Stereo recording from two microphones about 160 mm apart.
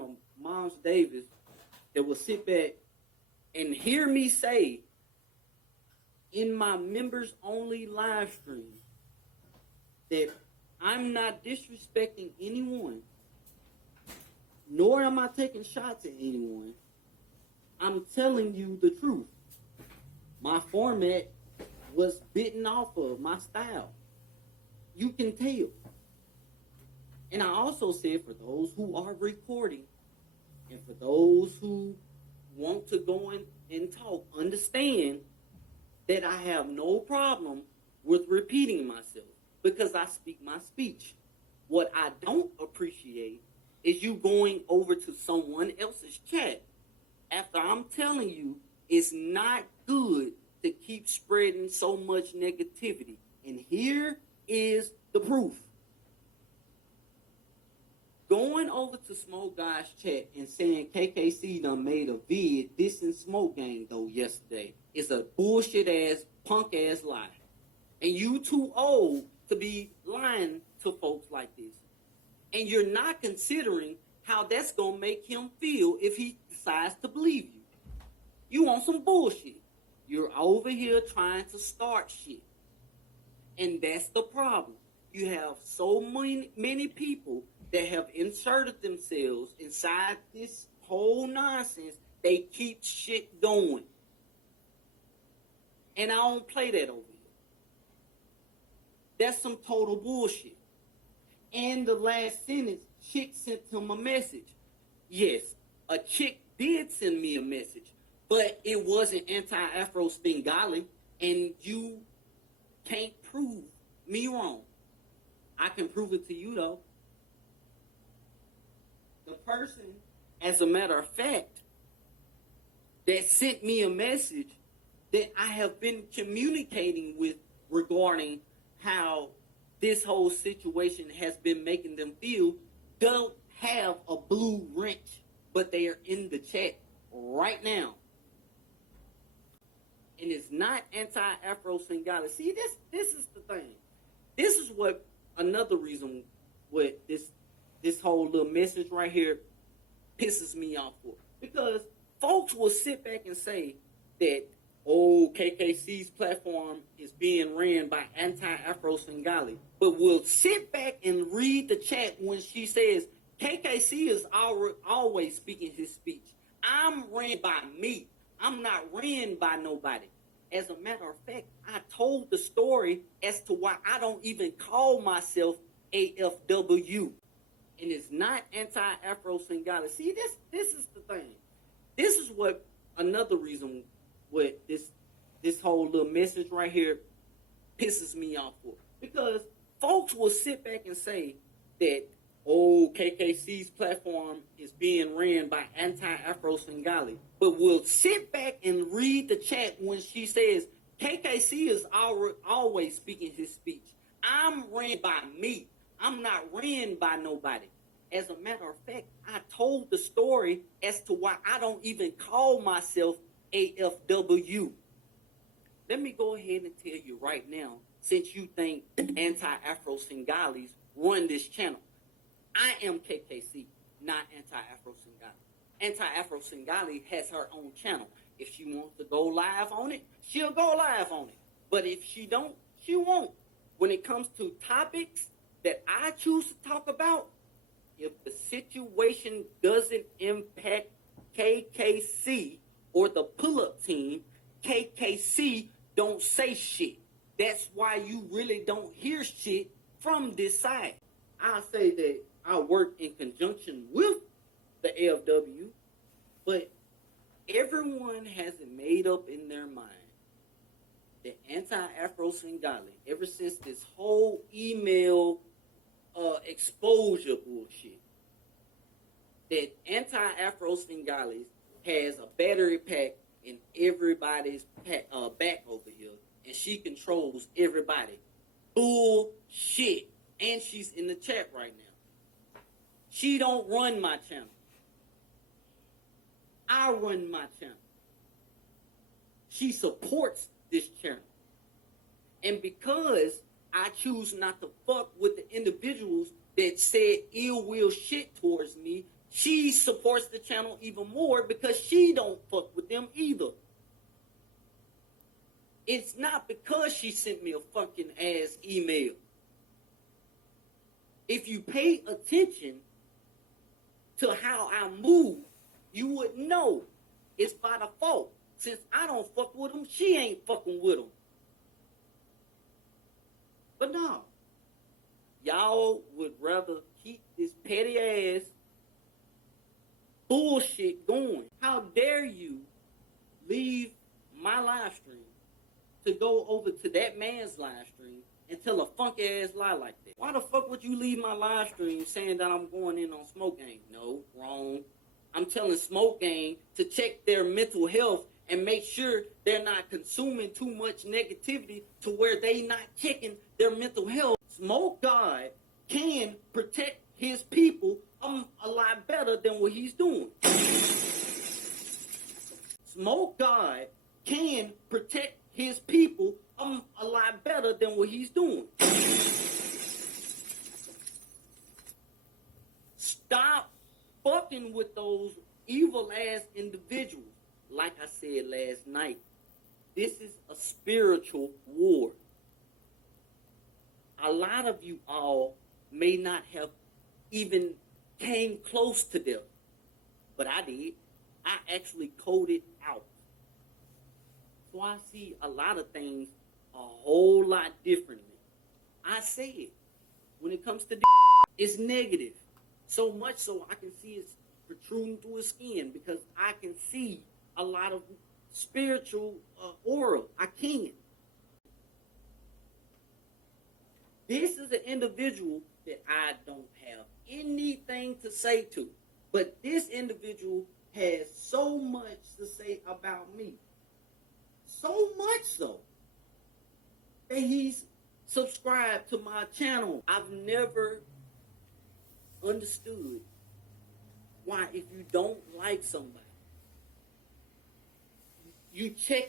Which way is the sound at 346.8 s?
55° right (ahead or behind).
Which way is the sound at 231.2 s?
55° right (ahead or behind).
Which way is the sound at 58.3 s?
55° right (ahead or behind).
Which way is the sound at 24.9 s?
55° right (ahead or behind).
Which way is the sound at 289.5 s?
55° right (ahead or behind).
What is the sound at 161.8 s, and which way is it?
A man's voice, 55° right (ahead or behind).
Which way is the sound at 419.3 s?
55° right (ahead or behind).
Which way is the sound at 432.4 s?
55° right (ahead or behind).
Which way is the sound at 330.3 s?
55° right (ahead or behind).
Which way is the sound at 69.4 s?
55° right (ahead or behind).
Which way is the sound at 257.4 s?
55° right (ahead or behind).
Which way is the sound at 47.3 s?
55° right (ahead or behind).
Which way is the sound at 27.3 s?
55° right (ahead or behind).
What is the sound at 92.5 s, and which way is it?
Speech, 55° right (ahead or behind).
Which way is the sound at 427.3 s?
55° right (ahead or behind).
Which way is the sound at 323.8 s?
55° right (ahead or behind).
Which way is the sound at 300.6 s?
55° right (ahead or behind).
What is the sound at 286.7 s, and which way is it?
Speech, 55° right (ahead or behind).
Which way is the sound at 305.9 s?
55° right (ahead or behind).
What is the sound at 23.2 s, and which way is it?
Speech, 55° right (ahead or behind).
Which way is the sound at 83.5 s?
55° right (ahead or behind).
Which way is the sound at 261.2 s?
55° right (ahead or behind).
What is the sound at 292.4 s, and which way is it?
Speech, 55° right (ahead or behind).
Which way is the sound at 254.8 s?
55° right (ahead or behind).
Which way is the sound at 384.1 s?
55° right (ahead or behind).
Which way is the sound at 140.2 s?
55° right (ahead or behind).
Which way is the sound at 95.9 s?
55° right (ahead or behind).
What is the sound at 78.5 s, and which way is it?
A woman's voice, 55° right (ahead or behind).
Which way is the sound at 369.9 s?
55° right (ahead or behind).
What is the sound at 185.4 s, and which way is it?
Speech, 55° right (ahead or behind).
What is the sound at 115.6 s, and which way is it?
Speech, 55° right (ahead or behind).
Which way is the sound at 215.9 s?
55° right (ahead or behind).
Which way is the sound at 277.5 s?
55° right (ahead or behind).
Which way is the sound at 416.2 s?
55° right (ahead or behind).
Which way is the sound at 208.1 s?
55° right (ahead or behind).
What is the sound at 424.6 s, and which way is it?
Speech, 55° right (ahead or behind).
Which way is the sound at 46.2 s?
55° right (ahead or behind).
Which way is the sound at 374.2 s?
55° right (ahead or behind).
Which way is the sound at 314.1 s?
60° right (ahead or behind).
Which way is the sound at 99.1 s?
55° right (ahead or behind).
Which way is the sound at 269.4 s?
55° right (ahead or behind).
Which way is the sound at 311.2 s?
55° right (ahead or behind).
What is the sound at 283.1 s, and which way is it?
Speech, 55° right (ahead or behind).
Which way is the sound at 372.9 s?
55° right (ahead or behind).